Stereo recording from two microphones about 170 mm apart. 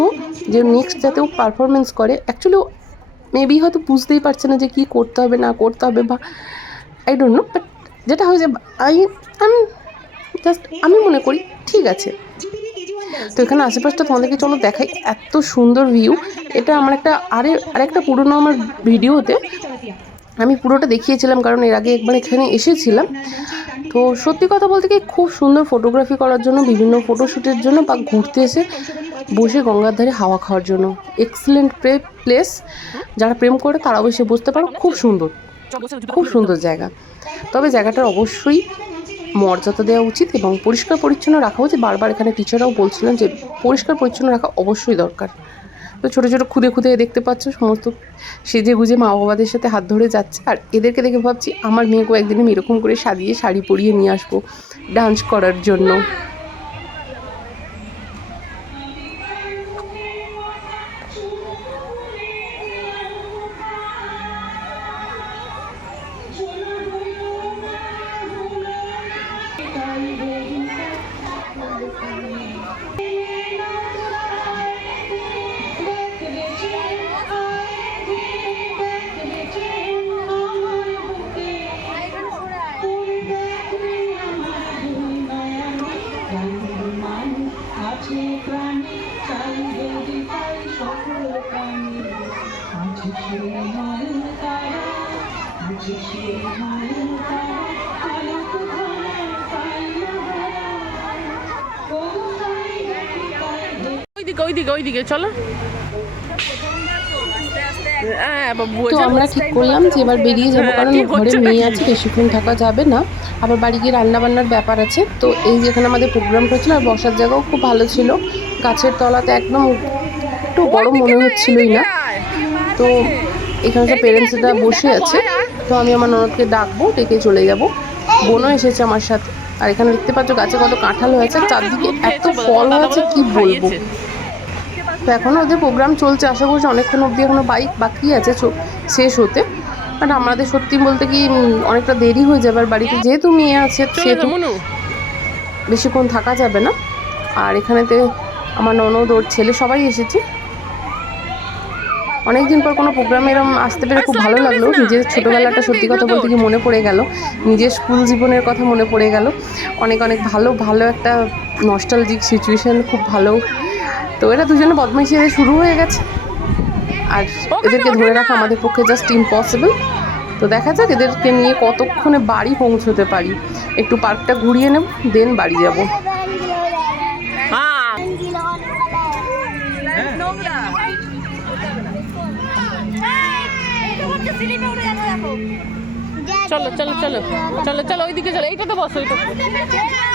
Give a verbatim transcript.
যে next যাতেও performance করে। Actually maybe হয়তো বুঝতেই পারছে না যে কী করতে হবে না করতে হবে, বা আই ডোন্ট নো, বাট যেটা হয়েছে আই আমি জাস্ট আমি মনে করি ঠিক আছে। তো এখানে আশেপাশটা তোমাদেরকে চলো দেখাই, এত সুন্দর ভিউ। এটা আমার একটা আরে আরেকটা পুরোনো আমার ভিডিওতে আমি পুরোটা দেখিয়েছিলাম, কারণ এর আগে একবার এখানে এসেছিলাম। তো সত্যি কথা বলতে কি খুব সুন্দর ফটোগ্রাফি করার জন্য, বিভিন্ন ফটোশ্যুটের জন্য, বা ঘুরতে এসে বসে গঙ্গার ধারে হাওয়া খাওয়ার জন্য এক্সিলেন্ট প্লেস। যারা প্রেম করে তারা অবশ্যই বুঝতে পারো, খুব সুন্দর খুব সুন্দর জায়গা। তবে জায়গাটার অবশ্যই মর্যাদা দেওয়া উচিত এবং পরিষ্কার পরিচ্ছন্ন রাখা উচিত। বারবার এখানে টিচাররাও বলছিলেন যে পরিষ্কার পরিচ্ছন্ন রাখা অবশ্যই দরকার। তো ছোটো ছোটো খুদে খুদে দেখতে পাচ্ছ সমস্ত সেজে গুজে মা বাবাদের সাথে হাত ধরে যাচ্ছে। আর এদেরকে দেখে ভাবছি আমার মেয়েকেও একদিন আমি এরকম করে সাজিয়ে শাড়ি পরিয়ে নিয়ে আসবো ডান্স করার জন্য। ওইদিকে ওইদিকে চলো। তো আমরা ঠিক করলাম যে এবার বেরিয়ে যাবো, কারণ ঘরে মেয়ে আছে, বেশিক্ষণ থাকা যাবে না, আবার বাড়ি গিয়ে রান্নাবান্নার ব্যাপার আছে। তো এই যেখানে আমাদের প্রোগ্রামটা হচ্ছিলো, আর বসার জায়গাও খুব ভালো ছিল, গাছের তলাতে একদম একটু বড় মনে হচ্ছিলই না। তো এখানে সব পেরেন্টসরা বসে আছে। তো আমি আমার ননদকে ডাকবো, ডেকে চলে যাব। বোনও এসেছে আমার সাথে। আর এখানে দেখতে পাচ্ছ গাছে কত কাঁঠাল হয়েছে, চারদিকে এত ফল হয়েছে কি বলবো। তো এখনও ওদের প্রোগ্রাম চলছে, আশা করছি অনেকক্ষণ অবধি এখনও বাইক বাকি আছে শেষ হতে। বাট আমাদের সত্যি বলতে কি অনেকটা দেরি হয়ে যাবে, আর বাড়িতে যেহেতু মেয়ে আছে সেহেতু বেশিক্ষণ থাকা যাবে না। আর এখানেতে আমার ননদ, ওর ছেলে সবাই এসেছে। অনেকদিন পর কোনো প্রোগ্রামে এরকম আসতে পেরে খুব ভালো লাগলো। নিজের ছোটোবেলাটা সত্যি কথা বলতে কি মনে পড়ে গেল, নিজের স্কুল জীবনের কথা মনে পড়ে গেল। অনেক অনেক ভালো ভালো একটা নস্টালজিক সিচুয়েশান, খুব ভালো। তো এরা দুজনে বদমাইশি এদের শুরু হয়ে গেছে, আর এদেরকে ধরে রাখা আমাদের পক্ষে জাস্ট ইম্পসিবল। তো দেখা যাক এদেরকে নিয়ে কতক্ষণে বাড়ি পৌঁছতে পারি। একটু পার্কটা ঘুরিয়ে নেব, দেন বাড়ি যাব। চলো চলো চলো চলো চলো ওইদিকে চলো, এইটাতে বসো।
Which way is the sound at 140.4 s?
20° left (ahead or behind).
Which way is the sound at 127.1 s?
10° right (ahead or behind).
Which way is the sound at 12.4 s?
65° left (ahead or behind).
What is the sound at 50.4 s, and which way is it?
Speech, 15° left (ahead or behind).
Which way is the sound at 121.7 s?
15° left (ahead or behind).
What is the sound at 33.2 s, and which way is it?
Speech, 10° left (ahead or behind).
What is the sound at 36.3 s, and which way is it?
Speech, 5° right (ahead or behind).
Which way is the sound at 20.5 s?
15° left (ahead or behind).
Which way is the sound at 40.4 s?
15° left (ahead or behind).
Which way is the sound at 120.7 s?
20° left (ahead or behind).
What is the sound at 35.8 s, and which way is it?
Speech, 25° right (ahead or behind).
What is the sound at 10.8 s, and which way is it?
Speech, 10° left (ahead or behind).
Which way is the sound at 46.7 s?
5° right (ahead or behind).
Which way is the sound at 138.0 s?
20° left (ahead or behind).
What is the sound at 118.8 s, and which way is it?
Speech, 25° left (ahead or behind).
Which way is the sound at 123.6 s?
20° left (ahead or behind).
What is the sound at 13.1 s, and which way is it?
A woman's voice, 20° left (ahead or behind).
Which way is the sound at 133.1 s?
20° left (ahead or behind).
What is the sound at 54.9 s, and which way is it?
A woman's voice, 5° right (ahead or behind).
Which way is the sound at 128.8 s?
5° right (ahead or behind).